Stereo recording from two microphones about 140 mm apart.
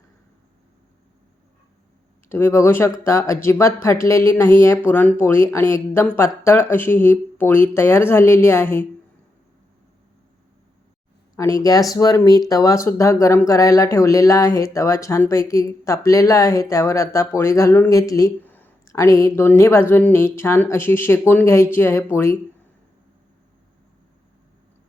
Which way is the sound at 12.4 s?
25° left (ahead or behind).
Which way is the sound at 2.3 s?
20° left (ahead or behind).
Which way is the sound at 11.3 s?
25° left (ahead or behind).